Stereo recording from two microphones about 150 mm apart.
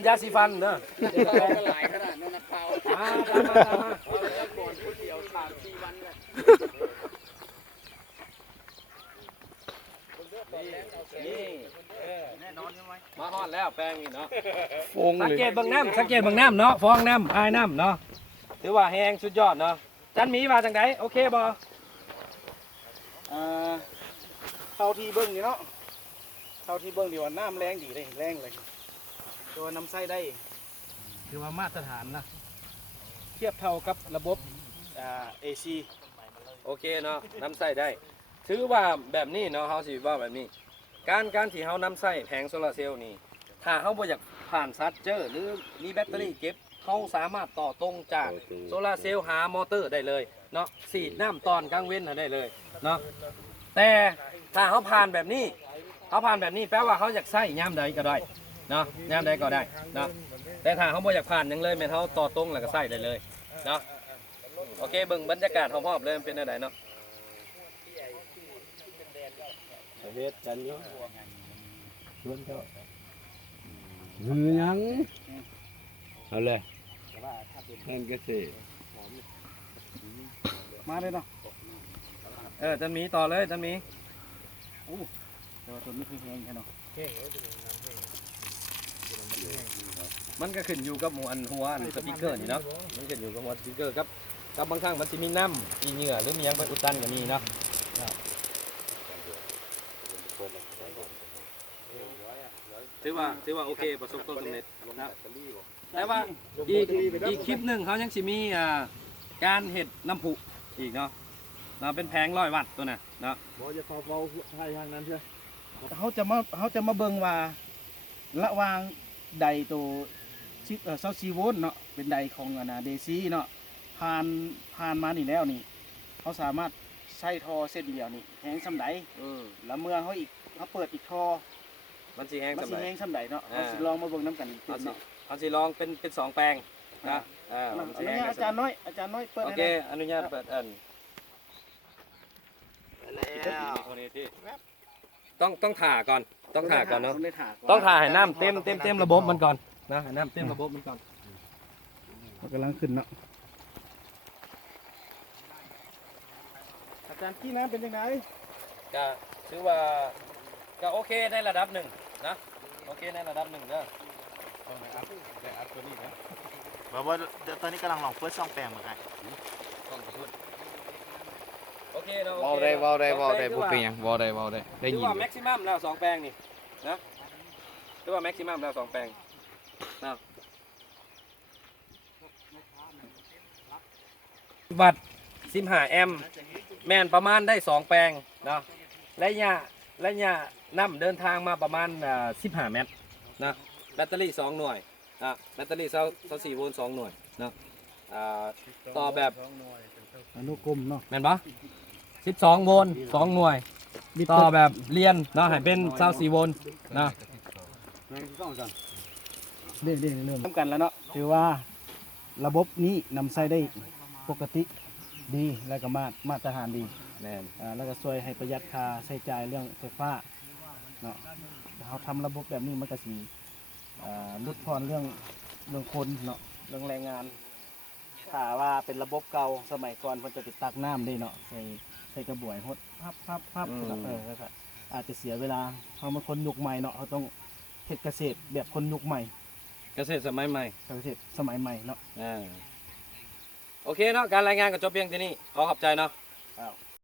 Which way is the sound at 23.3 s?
25° left (ahead or behind).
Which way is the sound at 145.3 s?
90° right.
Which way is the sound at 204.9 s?
40° left (ahead or behind).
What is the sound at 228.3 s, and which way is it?
Speech, 15° right (ahead or behind).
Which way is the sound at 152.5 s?
85° right.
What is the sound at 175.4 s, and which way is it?
Speech, 35° left (ahead or behind).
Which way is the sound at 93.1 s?
20° left (ahead or behind).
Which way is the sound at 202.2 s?
25° left (ahead or behind).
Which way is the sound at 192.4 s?
15° left (ahead or behind).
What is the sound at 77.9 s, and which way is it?
Speech, 60° right (ahead or behind).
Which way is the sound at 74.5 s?
55° right (ahead or behind).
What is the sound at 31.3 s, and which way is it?
Speech, 10° right (ahead or behind).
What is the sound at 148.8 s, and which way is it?
A man's voice, 25° left (ahead or behind).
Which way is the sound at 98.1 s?
30° right (ahead or behind).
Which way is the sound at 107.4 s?
5° left (ahead or behind).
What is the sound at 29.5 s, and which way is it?
Speech, 20° right (ahead or behind).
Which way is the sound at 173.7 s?
20° right (ahead or behind).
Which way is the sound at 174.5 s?
50° right (ahead or behind).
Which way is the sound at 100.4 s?
25° right (ahead or behind).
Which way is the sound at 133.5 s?
30° left (ahead or behind).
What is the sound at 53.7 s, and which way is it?
Speech, 15° left (ahead or behind).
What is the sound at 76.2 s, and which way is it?
Speech, 55° right (ahead or behind).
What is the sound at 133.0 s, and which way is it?
Speech, 10° left (ahead or behind).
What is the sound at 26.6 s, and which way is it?
Speech, 10° right (ahead or behind).